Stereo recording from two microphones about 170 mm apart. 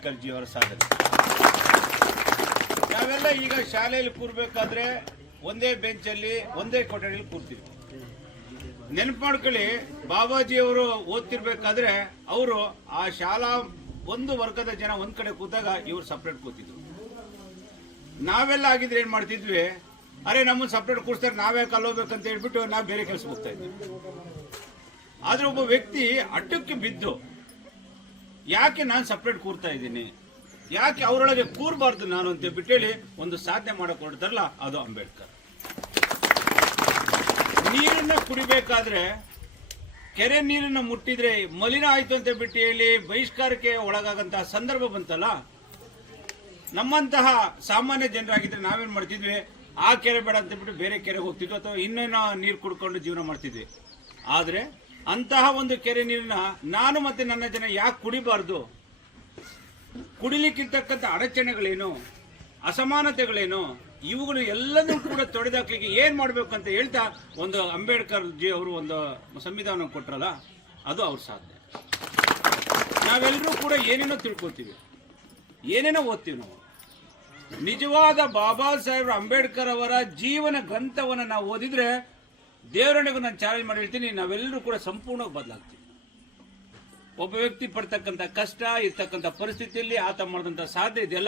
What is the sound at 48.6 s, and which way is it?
A man's voice, 25° right (ahead or behind).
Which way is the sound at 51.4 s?
20° right (ahead or behind).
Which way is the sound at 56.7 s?
25° right (ahead or behind).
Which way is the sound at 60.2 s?
20° right (ahead or behind).